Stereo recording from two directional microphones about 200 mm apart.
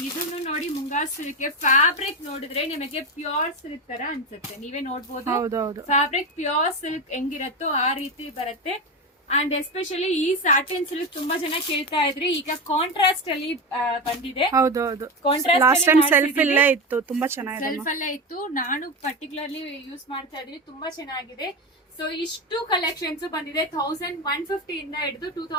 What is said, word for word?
ಇದನ್ನು ನೋಡಿ moonga silk fabric ನೋಡಿದ್ರೆ ನಿಮಗೆ ಪ್ಯೂರ್ ಸಿಲ್ಕ್ ತರ ಅನ್ಸುತ್ತೆ, ನೀವೇ ನೋಡ್ಬೋದು. ಫ್ಯಾಬ್ರಿಕ್ ಪ್ಯೂರ್ ಸಿಲ್ಕ್ ಹೆಂಗಿರತ್ತೋ ಆ ರೀತಿ ಬರುತ್ತೆ. ಅಂಡ್ ಎಸ್ಪೆಷಲಿ ಈ ಸಾಟಿನ್ ಸಿಲ್ಕ್ ತುಂಬಾ ಜನ ಕೇಳ್ತಾ ಇದ್ರಿ, ಈಗ ಕಾಂಟ್ರಾಸ್ಟ್ ಅಲ್ಲಿ ಬಂದಿದೆ. ಹೌದೌದು, ಕಾಂಟ್ರಾಸ್ಟ್ ಸೆಲ್ಫ್ ಅಲ್ಲೇ ಇತ್ತು, ತುಂಬಾ ಚೆನ್ನಾಗಿದೆ. ಸೆಲ್ಫ್ ಅಲ್ಲೇ ಇತ್ತು, ನಾನು ಪರ್ಟಿಕ್ಯುಲರ್ಲಿ ಯೂಸ್ ಮಾಡ್ತಾ ಇದ್ರಿ, ತುಂಬಾ ಚೆನ್ನಾಗಿದೆ. ಸೊ ಇಷ್ಟು ಕಲೆಕ್ಷನ್ಸ್ ಬಂದಿದೆ. ತೌಸಂಡ್ ಒನ್ ಫಿಫ್ಟಿ ಇಂದ ಹಿಡಿದು ಟೂ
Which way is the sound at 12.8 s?
25° left (ahead or behind).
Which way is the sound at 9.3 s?
30° left (ahead or behind).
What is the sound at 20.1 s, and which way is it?
A woman's voice, 25° left (ahead or behind).